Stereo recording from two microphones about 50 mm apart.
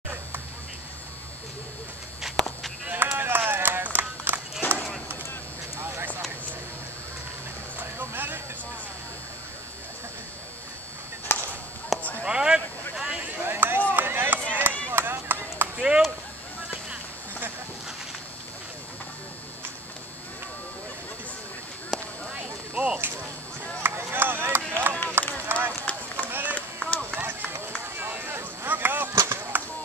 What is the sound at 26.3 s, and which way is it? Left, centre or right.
Run, right.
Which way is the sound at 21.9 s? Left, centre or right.
Centre.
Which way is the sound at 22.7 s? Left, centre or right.
Right.